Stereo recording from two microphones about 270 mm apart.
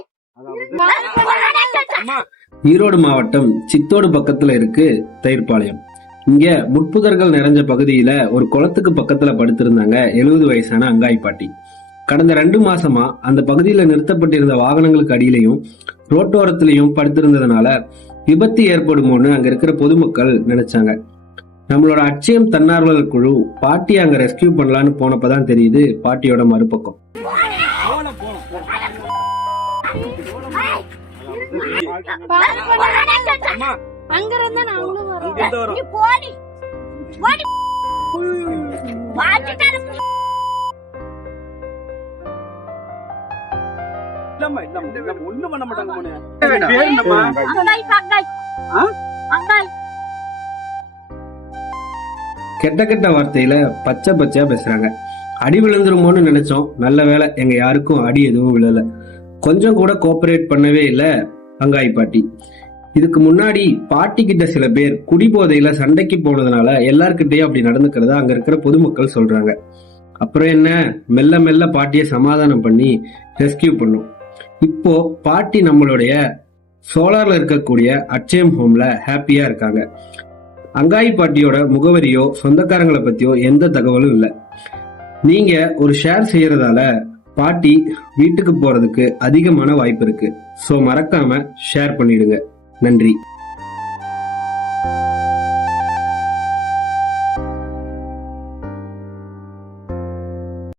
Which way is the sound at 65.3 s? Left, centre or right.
Left.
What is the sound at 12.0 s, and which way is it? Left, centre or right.
A man's voice, left.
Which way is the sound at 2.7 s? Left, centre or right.
Left.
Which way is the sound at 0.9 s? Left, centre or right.
Centre.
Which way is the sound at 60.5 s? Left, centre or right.
Left.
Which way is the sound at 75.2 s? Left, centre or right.
Left.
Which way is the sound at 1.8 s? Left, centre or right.
Centre.